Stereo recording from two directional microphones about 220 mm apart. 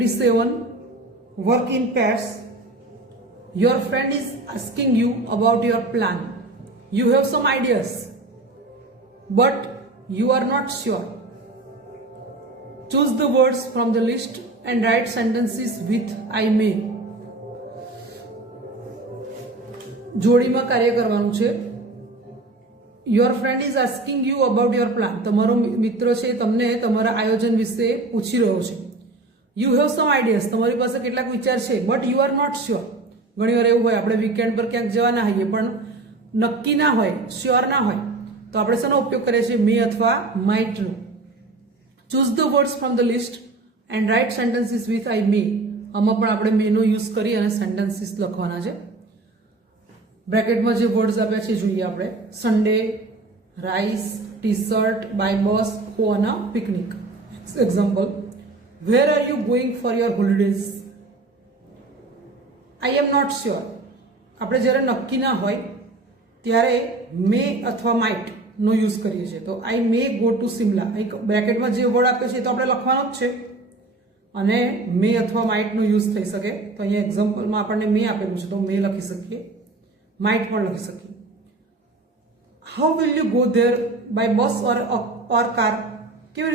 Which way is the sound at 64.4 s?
50° right (ahead or behind).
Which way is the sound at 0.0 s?
50° right (ahead or behind).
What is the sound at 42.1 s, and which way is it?
A man's voice, 50° right (ahead or behind).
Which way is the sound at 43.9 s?
50° right (ahead or behind).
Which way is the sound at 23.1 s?
50° right (ahead or behind).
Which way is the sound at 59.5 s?
50° right (ahead or behind).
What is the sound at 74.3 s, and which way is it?
A woman's voice, 50° right (ahead or behind).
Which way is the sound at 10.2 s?
50° right (ahead or behind).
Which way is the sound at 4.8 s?
50° right (ahead or behind).